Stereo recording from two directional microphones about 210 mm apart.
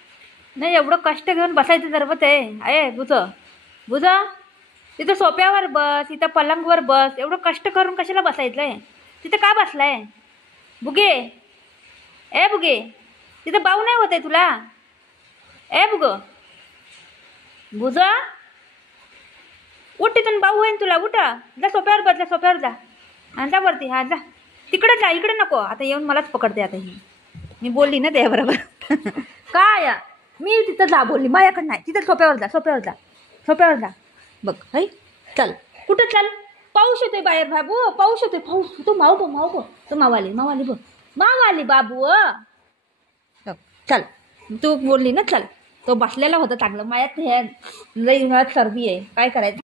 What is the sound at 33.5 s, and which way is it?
Speech, centre (ahead or behind).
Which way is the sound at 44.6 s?
30° right (ahead or behind).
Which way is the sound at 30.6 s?
10° right (ahead or behind).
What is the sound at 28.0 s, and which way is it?
A woman's voice, centre (ahead or behind).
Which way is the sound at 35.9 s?
35° right (ahead or behind).